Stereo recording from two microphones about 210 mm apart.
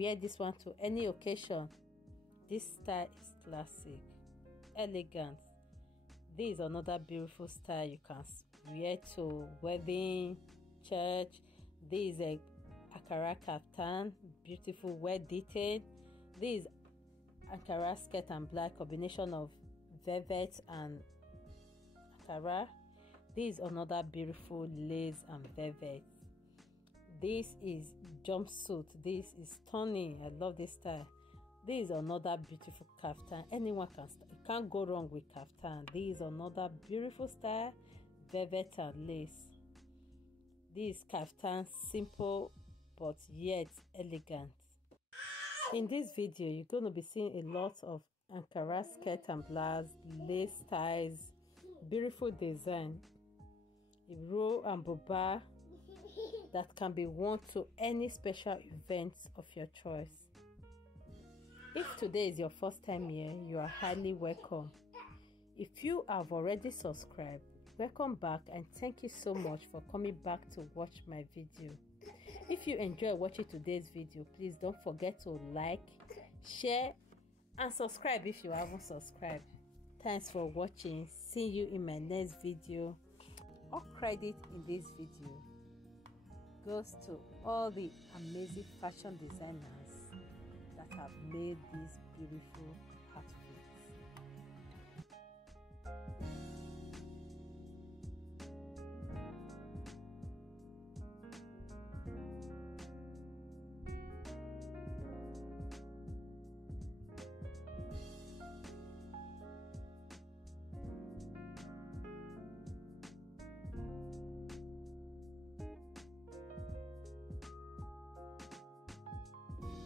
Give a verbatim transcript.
Wear this one to any occasion. This style is classic, elegant. This is another beautiful style you can wear to wedding, church. This is a Ankara kaftan, beautiful, well detailed. This is Ankara skirt and black, combination of velvet and Ankara. This is another beautiful lace and velvet. This is jumpsuit. This is stunning. I love this style. This is another beautiful kaftan. Anyone can you can't go wrong with kaftan. This is another beautiful style, velvet and lace. This is kaftan, simple but yet elegant. In this video, you're going to be seeing a lot of Ankara skirt and blouse, lace styles, beautiful design, a roll and buba that can be worn to any special events of your choice. If today is your first time here, you are highly welcome. If you have already subscribed, welcome back and thank you so much for coming back to watch my video. If you enjoy watching today's video, please don't forget to like, share and subscribe if you haven't subscribed. Thanks for watching. See you in my next video. All credit in this video goes to all the amazing fashion designers that have made these beautiful outfits.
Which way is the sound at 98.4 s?
Centre (ahead or behind).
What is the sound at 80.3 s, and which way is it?
Speech, 30° left (ahead or behind).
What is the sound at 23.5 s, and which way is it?
Speech, centre (ahead or behind).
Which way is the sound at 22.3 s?
25° left (ahead or behind).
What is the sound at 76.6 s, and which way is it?
A woman's voice, 25° left (ahead or behind).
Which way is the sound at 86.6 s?
15° left (ahead or behind).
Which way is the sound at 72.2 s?
25° left (ahead or behind).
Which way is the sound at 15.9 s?
Centre (ahead or behind).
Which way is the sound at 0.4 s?
25° left (ahead or behind).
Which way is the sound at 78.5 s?
40° left (ahead or behind).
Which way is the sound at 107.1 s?
Centre (ahead or behind).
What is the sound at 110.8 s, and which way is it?
Music, centre (ahead or behind).